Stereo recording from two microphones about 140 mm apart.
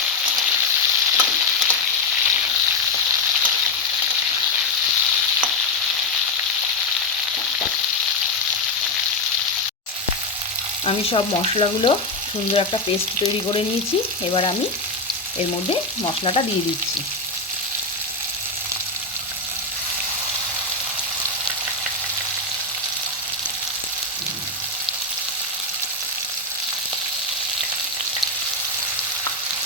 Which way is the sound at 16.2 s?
45° left (ahead or behind).